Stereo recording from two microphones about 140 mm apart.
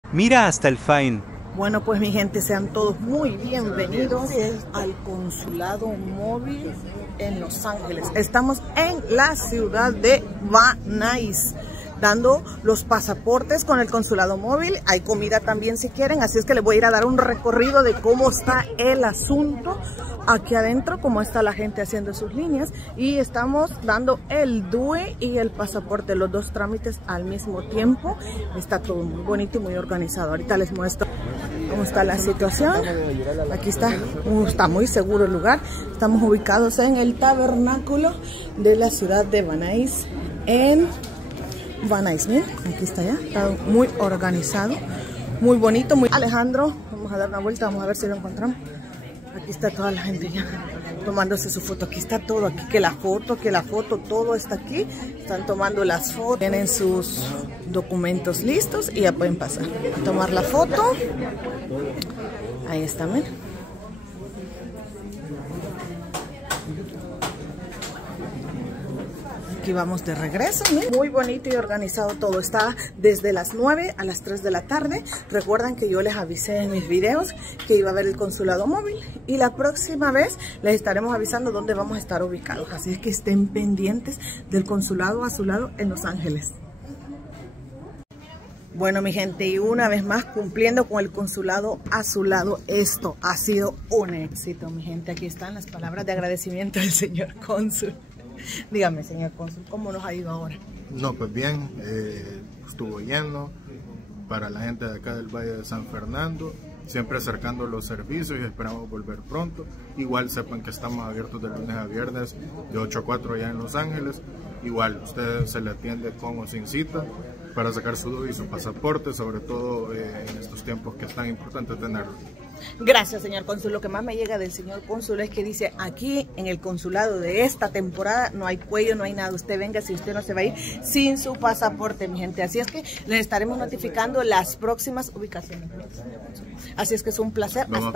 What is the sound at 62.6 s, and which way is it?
A woman's voice, 5° left (ahead or behind).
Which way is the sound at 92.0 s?
20° right (ahead or behind).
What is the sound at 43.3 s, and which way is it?
Speech, 10° right (ahead or behind).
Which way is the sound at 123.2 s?
10° right (ahead or behind).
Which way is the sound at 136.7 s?
Centre (ahead or behind).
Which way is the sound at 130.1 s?
5° right (ahead or behind).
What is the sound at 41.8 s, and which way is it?
A woman's voice, 30° right (ahead or behind).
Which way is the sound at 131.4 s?
Centre (ahead or behind).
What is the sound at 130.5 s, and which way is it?
A woman's voice, 15° right (ahead or behind).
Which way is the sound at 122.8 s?
Centre (ahead or behind).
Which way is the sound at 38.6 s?
30° right (ahead or behind).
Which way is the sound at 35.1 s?
5° right (ahead or behind).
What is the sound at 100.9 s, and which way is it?
A man's voice, 30° right (ahead or behind).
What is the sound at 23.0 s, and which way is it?
Speech, 5° right (ahead or behind).